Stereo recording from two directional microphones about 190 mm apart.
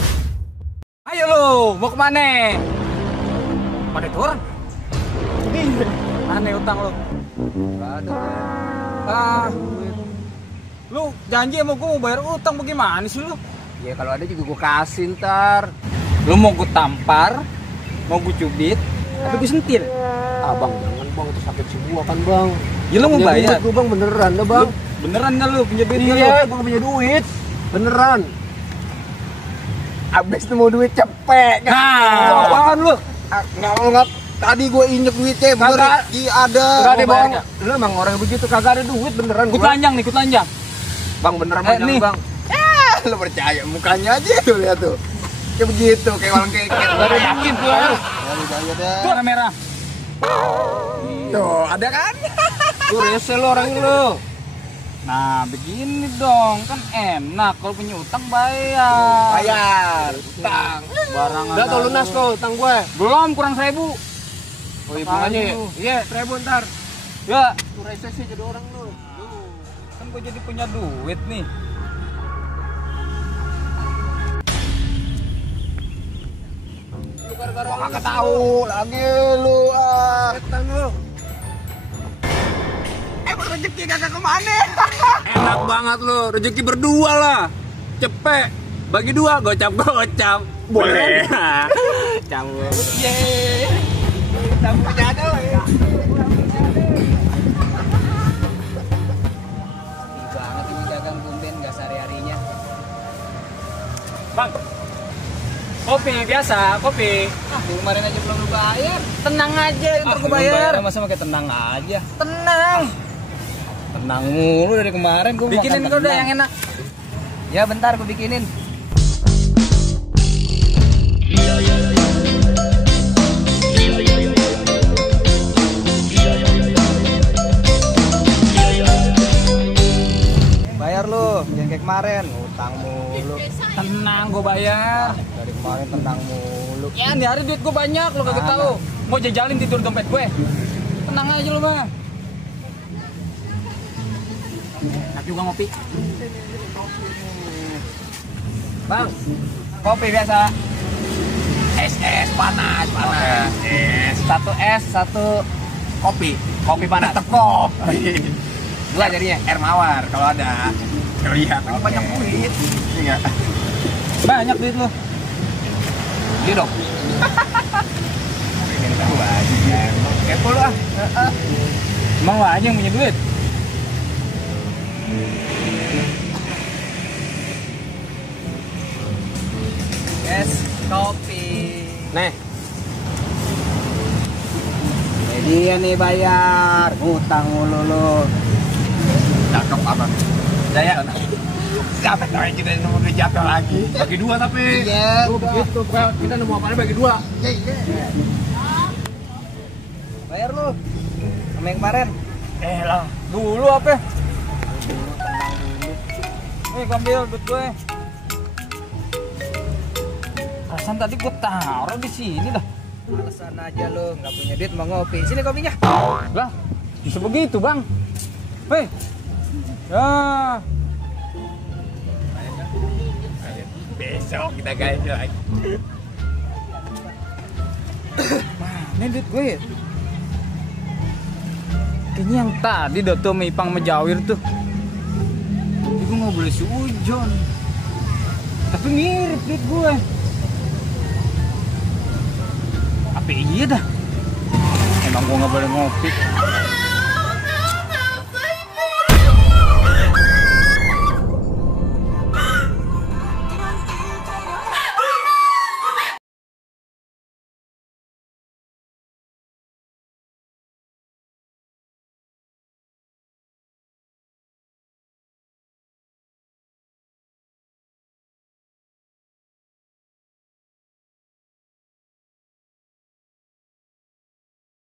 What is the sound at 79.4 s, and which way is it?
Music, 45° right (ahead or behind).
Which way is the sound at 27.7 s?
15° left (ahead or behind).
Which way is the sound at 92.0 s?
20° left (ahead or behind).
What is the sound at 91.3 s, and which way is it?
Speech, 20° left (ahead or behind).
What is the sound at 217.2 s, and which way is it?
Speech, 20° left (ahead or behind).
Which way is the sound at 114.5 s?
55° left (ahead or behind).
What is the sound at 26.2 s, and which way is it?
Speech, 15° left (ahead or behind).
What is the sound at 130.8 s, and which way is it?
Music, 15° right (ahead or behind).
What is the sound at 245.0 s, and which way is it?
Music, centre (ahead or behind).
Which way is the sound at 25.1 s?
Centre (ahead or behind).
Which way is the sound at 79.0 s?
20° right (ahead or behind).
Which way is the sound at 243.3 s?
5° left (ahead or behind).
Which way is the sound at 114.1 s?
40° left (ahead or behind).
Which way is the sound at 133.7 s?
30° left (ahead or behind).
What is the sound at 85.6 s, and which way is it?
Speech, 20° left (ahead or behind).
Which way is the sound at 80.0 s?
15° right (ahead or behind).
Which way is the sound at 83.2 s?
Centre (ahead or behind).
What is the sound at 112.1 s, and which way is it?
Speech, 10° right (ahead or behind).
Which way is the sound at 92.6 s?
Centre (ahead or behind).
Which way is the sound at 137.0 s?
30° left (ahead or behind).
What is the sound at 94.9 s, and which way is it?
Vehicle, centre (ahead or behind).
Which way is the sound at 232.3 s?
5° left (ahead or behind).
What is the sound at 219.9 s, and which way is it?
Speech, 10° left (ahead or behind).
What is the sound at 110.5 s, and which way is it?
Speech, 35° left (ahead or behind).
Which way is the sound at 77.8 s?
Centre (ahead or behind).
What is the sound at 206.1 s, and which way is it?
Music, centre (ahead or behind).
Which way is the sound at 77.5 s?
10° left (ahead or behind).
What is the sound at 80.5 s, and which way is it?
Music, 5° right (ahead or behind).